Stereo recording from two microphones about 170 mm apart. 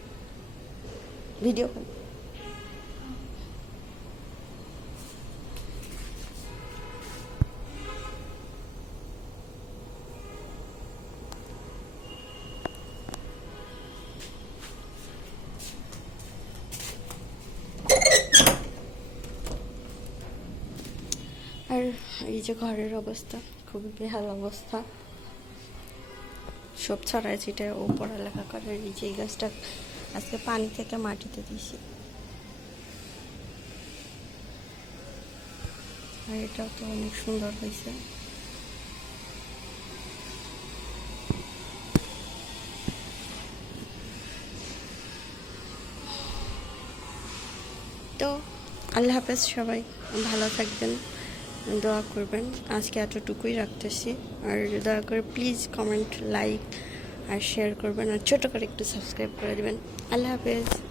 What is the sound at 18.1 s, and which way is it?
Rodents, 55° right (ahead or behind).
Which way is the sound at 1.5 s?
5° right (ahead or behind).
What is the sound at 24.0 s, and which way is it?
A woman's voice, 10° right (ahead or behind).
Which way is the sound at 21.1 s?
5° left (ahead or behind).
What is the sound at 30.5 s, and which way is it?
A woman's voice, centre (ahead or behind).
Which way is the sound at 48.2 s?
5° right (ahead or behind).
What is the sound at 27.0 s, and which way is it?
A woman's voice, centre (ahead or behind).